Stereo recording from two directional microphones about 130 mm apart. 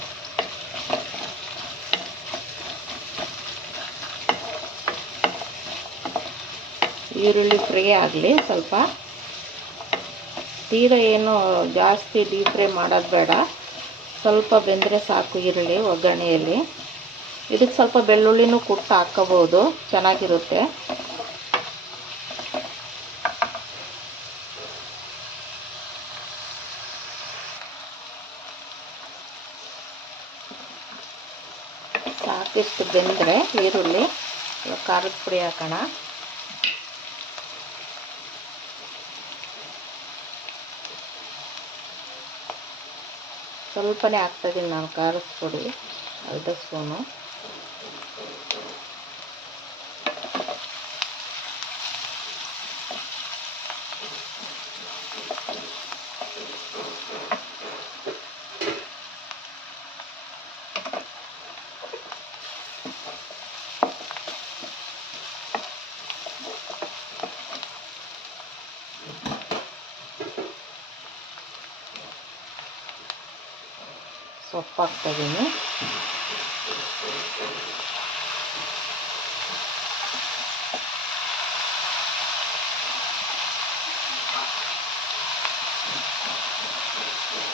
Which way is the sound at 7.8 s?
50° right (ahead or behind).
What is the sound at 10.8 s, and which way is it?
Speech, 45° right (ahead or behind).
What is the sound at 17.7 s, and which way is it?
Speech, 40° right (ahead or behind).